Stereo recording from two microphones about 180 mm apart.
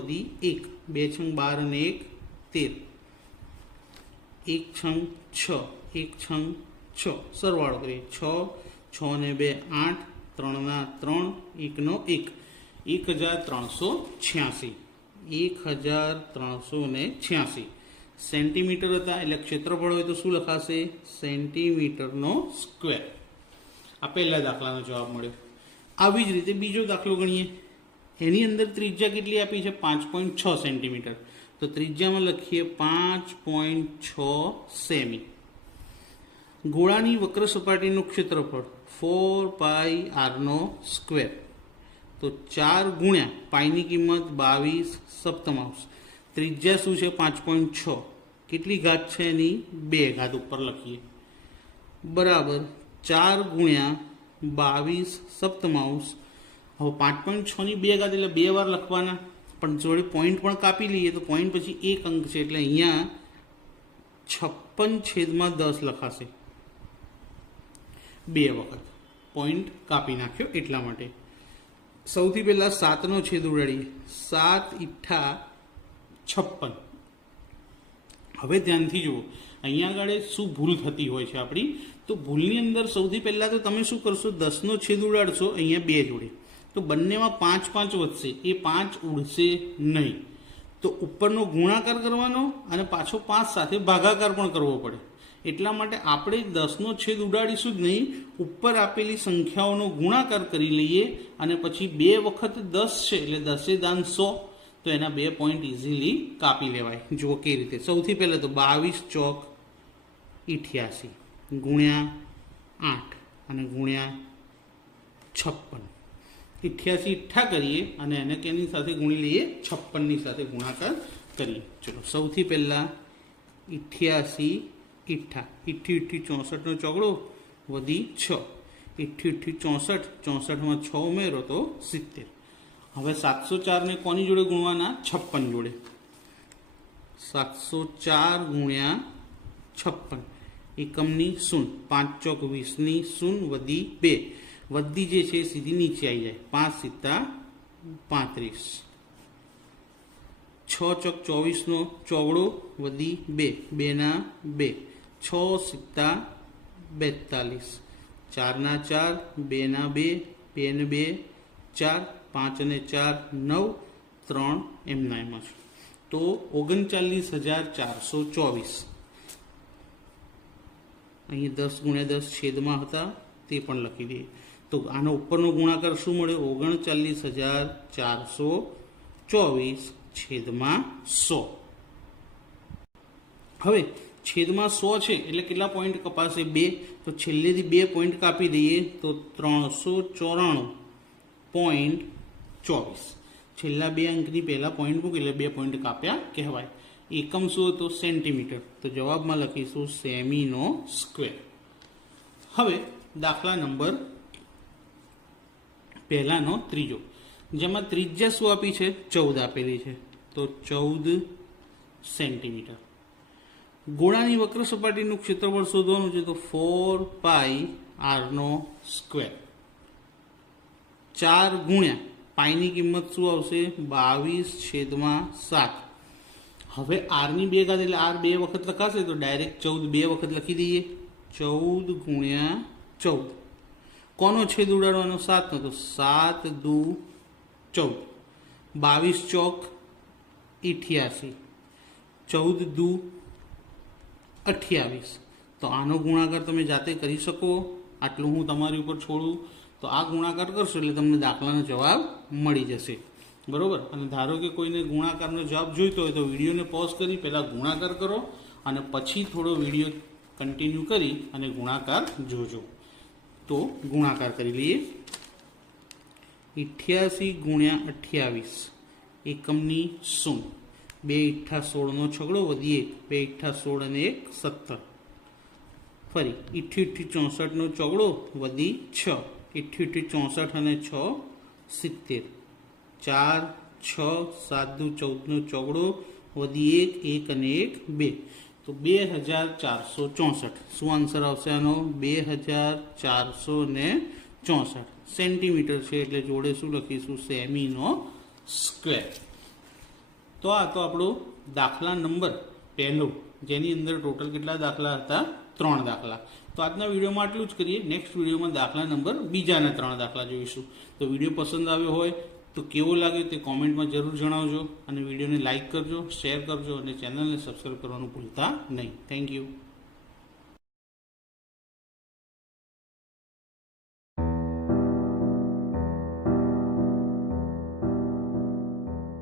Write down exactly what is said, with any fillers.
એક, બે છંગ બાર અને એક તેર, એક છંગ છ, એક છંગ છ, સરવાળો કરીએ છ, છ ને બે આઠ, ત્રણ ના ત્રણ, એક નો એક, એક હજાર ત્રણસો છ્યાસી, એક હજાર ત્રણસો ને છ્યાસી સેન્ટીમીટર હતા. એટલે ક્ષેત્રફળ હોય તો શું લખાશે? સેન્ટીમીટરનો સ્ક્વેર. આ પહેલા દાખલાનો જવાબ મળ્યો. આવી જ રીતે બીજો દાખલો ગણીએ. એની અંદર ત્રિજ્યા કેટલી આપી છે? પાંચ પોઈન્ટ છ સેન્ટીમીટર. તો ત્રિજ્યામાં લખીએ પાંચ પોઈન્ટ છ સેમી. ગોળાની વક્ર સપાટીનું ક્ષેત્રફળ ફોર પાઈ આરનો સ્ક્વેર. તો ચાર ગુણ્યા પાઈની કિંમત બાવીસ સપ્તમાંશ. ત્રિજ્યા શું છે? પાંચ પોઈન્ટ છ. કેટલી ઘાત છે એની? બે ઘાત ઉપર લખીએ બરાબર ચાર ગુણ્યા બાવીસ સપ્તમાંશ. હવે પાંચ પોઈન્ટ છ ની બે ઘાત એટલે બે વાર લખવાના, પણ જોડે પોઈન્ટ પણ કાપી લઈએ તો પોઈન્ટ પછી એક અંક છે એટલે અહીંયા છપ્પન છેદમાં દસ લખાશે. બે વખત પોઈન્ટ કાપી નાખ્યો એટલા માટે. સૌથી પહેલાં સાતનો છેદ ઉડાડીએ. સાત ઇઠ્ઠા છપ્પન. હવે ધ્યાનથી જુઓ, અહીંયા આગળ શું ભૂલ થતી હોય છે આપણી? તો ભૂલની અંદર સૌથી પહેલાં તો તમે શું કરશો? દસનો છેદ ઉડાડશો અહીંયા બે જોડે, તો બંનેમાં પાંચ પાંચ વધશે, એ પાંચ ઉડશે નહીં. તો ઉપરનો ગુણાકાર કરવાનો અને પાછો પાંચ સાથે ભાગાકાર પણ કરવો પડે. એટલા માટે આપણે દસનો છેદ ઉડાડીશું જ નહીં, ઉપર આપેલી સંખ્યાઓનો ગુણાકાર કરી લઈએ અને પછી બે વખત દસ છે એટલે દસે દાન સો, તો એના બે પોઈન્ટ ઇઝીલી કાપી લેવાય. જુઓ કઈ રીતે. સૌથી પહેલાં તો બાવીસ ચોક ઇઠ્યાસી ગુણ્યા આઠ અને ગુણ્યા છપ્પન. ઇઠ્યાસી ઇઠ્ઠા કરીએ અને એને કેની સાથે ગુણી લઈએ? છપ્પનની સાથે ગુણાકાર કરીએ. ચલો સૌથી પહેલાં ઇઠ્યાસી ઇઠ્ઠા, ઇઠ્ઠી ઇઠ્ઠી ચોસઠનો ચોગડો વધી છ, ઇઠ્ઠી ઇઠ્ઠી ચોસઠ, ચોસઠમાં છ ઉમેરો તો સિત્તેર. હવે સાતસો ચારને કોની જોડે ગુણવાના? છપ્પન જોડે. સાતસો ચાર ગુણ્યા છપ્પન, એકમની શૂન, પાંચ ચોક વીસની શૂન વધી બે, વધી જે છે સીધી નીચે આવી જાય, પાંચ સિત્તા પાંત્રીસ, છ ચોક ચોવીસનો ચોગડો વધી બે, બેના બે, છ સિત્તા બેતાલીસ, ચારના ચાર, બેના બે, બે ને બે ચાર, પાંચ અને ચાર નવ, ત્રણ એમના એમાં છે. તો ઓગણચાલીસ હજાર ચારસો ચોવીસ. અહીં દસ ગુણ્યા દસ છેદમાં હતા તે પણ લખી દઈએ. તો આનો ઉપરનો ગુણાકાર શું મળ્યો? ઓગણચાલીસ હજાર ચારસો ચોવીસ છેદમાં સો. હવે છેદમાં સો છે એટલે કેટલા પોઈન્ટ કપાશે? બે. તો છેલ્લેથી બે પોઈન્ટ કાપી દઈએ તો ત્રણસો ચોરાણું પોઈન્ટ ચોવીસ. છેલ્લા બે અંકની પહેલા પોઈન્ટ મૂકી એટલે બે પોઈન્ટ કાપ્યા કહેવાય. એકમ શું હતો? સેન્ટીમીટર. તો જવાબમાં લખીશું સેમીનો સ્ક્વેર. હવે દાખલા નંબર પહેલાનો ત્રીજો, જેમાં ત્રિજ્યા શું આપી છે? ચૌદ આપેલી છે. તો ચૌદ સેન્ટીમીટર. ગોળાની વક્ર સપાટીનું ક્ષેત્રફળ શોધવાનું છે. તો ફોર પાઈ આરનો સ્ક્વેર. ચાર ગુણ્યા પાઈની કિંમત શું આવશે? બાવીસ છેદમાં સાત. હવે આરની બે ઘાત એટલે આર બે વખત લખાશે તો ડાયરેક્ટ ચૌદ બે વખત લખી દઈએ. ચૌદ ગુણ્યા ચૌદ. કોનો છેદ ઉડાડવાનો? સાતનો. તો સાત દુ ચૌદ. બાવીસ ચોક અઠ્યાસી. ચૌદ દુ અઠ્યાવીસ. તો આનો ગુણાકાર તમે જાતે કરી શકો, આટલું હું તમારી ઉપર છોડું. તો આ ગુણાકાર કરશો એટલે તમને દાખલાનો જવાબ મળી જશે. બરાબર. અને ધારો કે કોઈને ગુણાકારનો જવાબ જોઈતો હોય તો વિડીયોને પોઝ કરી પહેલાં ગુણાકાર કરો અને પછી થોડો વિડીયો કન્ટિન્યુ કરી અને ગુણાકાર જોજો. તો ગુણાકાર કરી લઈએ. અઠ્યાસી ગુણ્યા અઠ્યાવીસ એકમની શૂન. બે ઇઠ્ઠા સોળનો છગડો વધી એક. બે ઇઠ્ઠા સોળ અને એક સત્તર. ફરી ઇઠ્ઠી ઇઠ્ઠી ચોસઠનો ચોગડો વધી છ. ઇઠ્ઠી ઇઠ્ઠી ચોસઠ અને છ સિત્તેર. ચાર છ સાત દુ ચૌદનો ચોગડો વધી એક. એક અને એક બે. તો બે હજાર ચારસો ચોસઠ. શું આન્સર આવશે આનો? બે હજાર ચારસો ને ચોસઠ સેન્ટીમીટર છે એટલે જોડે શું લખીશું? સેમીનો સ્ક્વેર. તો આ તો આપણો દાખલા નંબર પહેલો, જેની અંદર ટોટલ કેટલા દાખલા હતા? ત્રણ દાખલા. તો આજના વિડીયોમાં આટલું જ કરીએ. નેક્સ્ટ વિડીયોમાં દાખલા નંબર બીજાના ત્રણ દાખલા જોઈશું. તો વિડીયો પસંદ આવ્યો હોય તો કેવો લાગ્યો તે કોમેન્ટમાં જરૂર જણાવજો અને વિડીયોને લાઇક કરજો, શેર કરજો અને ચેનલને સબસ્ક્રાઈબ કરવાનું ભૂલતા નહીં. Thank you.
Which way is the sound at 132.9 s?
40° left (ahead or behind).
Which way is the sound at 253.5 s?
35° left (ahead or behind).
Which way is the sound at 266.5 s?
50° left (ahead or behind).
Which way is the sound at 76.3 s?
35° left (ahead or behind).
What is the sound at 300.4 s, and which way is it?
A man's voice, 35° left (ahead or behind).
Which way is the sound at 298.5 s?
30° left (ahead or behind).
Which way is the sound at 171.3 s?
50° left (ahead or behind).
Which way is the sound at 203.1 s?
35° left (ahead or behind).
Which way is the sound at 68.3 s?
45° left (ahead or behind).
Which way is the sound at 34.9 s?
55° left (ahead or behind).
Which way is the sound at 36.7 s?
60° left (ahead or behind).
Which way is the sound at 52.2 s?
60° left (ahead or behind).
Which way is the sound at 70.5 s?
55° left (ahead or behind).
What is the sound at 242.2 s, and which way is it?
A man's voice, 50° left (ahead or behind).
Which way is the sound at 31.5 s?
65° left (ahead or behind).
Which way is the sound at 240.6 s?
50° left (ahead or behind).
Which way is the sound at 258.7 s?
30° left (ahead or behind).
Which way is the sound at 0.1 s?
55° left (ahead or behind).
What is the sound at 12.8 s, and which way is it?
Speech, 40° left (ahead or behind).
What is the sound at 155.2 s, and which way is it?
Speech, 55° left (ahead or behind).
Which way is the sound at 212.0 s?
40° left (ahead or behind).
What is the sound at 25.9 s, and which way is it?
A man's voice, 55° left (ahead or behind).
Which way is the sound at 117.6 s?
40° left (ahead or behind).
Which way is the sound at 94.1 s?
35° left (ahead or behind).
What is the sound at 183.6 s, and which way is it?
A man's voice, 50° left (ahead or behind).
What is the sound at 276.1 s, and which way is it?
A man's voice, 50° left (ahead or behind).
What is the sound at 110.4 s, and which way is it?
Speech, 55° left (ahead or behind).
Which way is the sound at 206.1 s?
45° left (ahead or behind).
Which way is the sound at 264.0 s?
40° left (ahead or behind).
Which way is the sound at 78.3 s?
55° left (ahead or behind).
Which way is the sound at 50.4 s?
40° left (ahead or behind).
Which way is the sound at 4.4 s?
55° left (ahead or behind).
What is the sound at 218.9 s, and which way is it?
A man's voice, 40° left (ahead or behind).